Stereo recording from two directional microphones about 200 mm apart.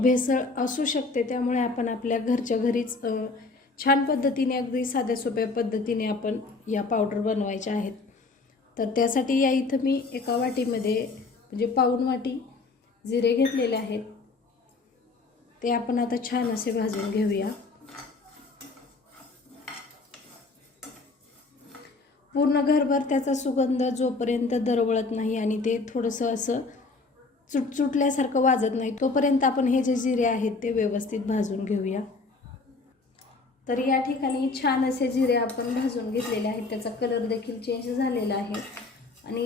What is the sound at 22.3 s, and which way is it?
A woman's voice, 55° left (ahead or behind).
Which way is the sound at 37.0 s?
55° left (ahead or behind).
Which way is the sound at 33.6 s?
45° left (ahead or behind).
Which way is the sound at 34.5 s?
55° left (ahead or behind).